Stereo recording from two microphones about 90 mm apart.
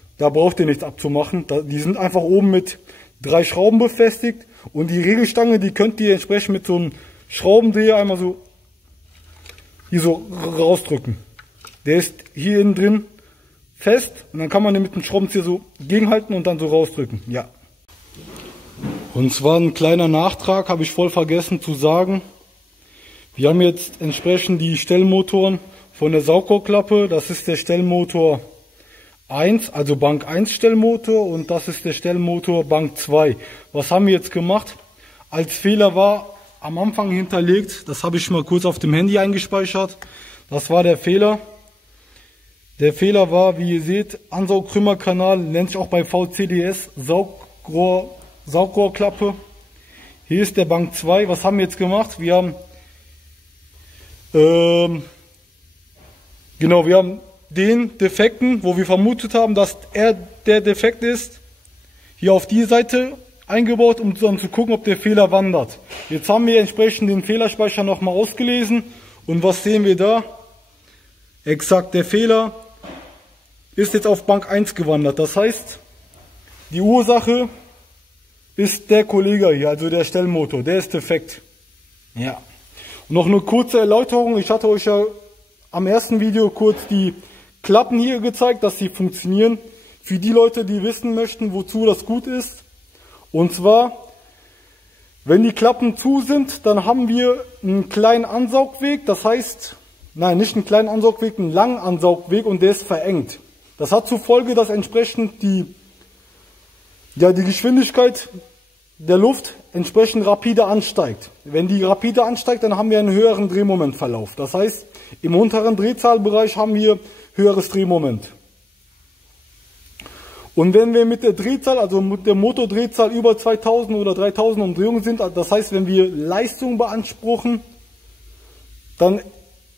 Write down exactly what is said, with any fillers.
Da braucht ihr nichts abzumachen. Die sind einfach oben mit drei Schrauben befestigt. Und die Regelstange, die könnt ihr entsprechend mit so einem Schraubendreher einmal so hier so rausdrücken. Der ist hier innen drin fest und dann kann man den mit dem Schraubenzieher so gegenhalten und dann so rausdrücken. Ja. Und zwar ein kleiner Nachtrag, habe ich voll vergessen zu sagen. Wir haben jetzt entsprechend die Stellmotoren von der Saugrohrklappe. Das ist der Stellmotor eins, also Bank eins Stellmotor, und das ist der Stellmotor Bank zwei. Was haben wir jetzt gemacht? Als Fehler war am Anfang hinterlegt, das habe ich mal kurz auf dem Handy eingespeichert. Das war der Fehler. Der Fehler war, wie ihr seht, Ansaugkrümmerkanal, nennt sich auch bei V C D S Saugrohr, Saugrohrklappe. Hier ist der Bank zwei. Was haben wir jetzt gemacht? Wir haben ähm, genau, wir haben den Defekten, wo wir vermutet haben, dass er der Defekt ist, hier auf die Seite eingebaut, um dann zu gucken, ob der Fehler wandert. Jetzt haben wir entsprechend den Fehlerspeicher nochmal ausgelesen und was sehen wir da? Exakt, der Fehler ist jetzt auf Bank eins gewandert. Das heißt, die Ursache ist der Kollege hier, also der Stellmotor, der ist defekt. Ja. Und noch eine kurze Erläuterung, ich hatte euch ja am ersten Video kurz die Klappen hier gezeigt, dass sie funktionieren. Für die Leute, die wissen möchten, wozu das gut ist. Und zwar, wenn die Klappen zu sind, dann haben wir einen kleinen Ansaugweg. Das heißt, nein, nicht einen kleinen Ansaugweg, einen langen Ansaugweg und der ist verengt. Das hat zur Folge, dass entsprechend die, ja, die Geschwindigkeit der Luft entsprechend rapide ansteigt. Wenn die rapide ansteigt, dann haben wir einen höheren Drehmomentverlauf. Das heißt, im unteren Drehzahlbereich haben wir höheres Drehmoment. Und wenn wir mit der Drehzahl, also mit der Motordrehzahl über zweitausend oder dreitausend Umdrehungen sind, das heißt, wenn wir Leistung beanspruchen, dann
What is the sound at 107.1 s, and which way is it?
A man's voice, 30° left (ahead or behind).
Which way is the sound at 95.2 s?
20° left (ahead or behind).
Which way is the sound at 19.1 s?
15° left (ahead or behind).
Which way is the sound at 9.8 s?
25° left (ahead or behind).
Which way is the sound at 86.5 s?
25° left (ahead or behind).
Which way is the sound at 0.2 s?
25° left (ahead or behind).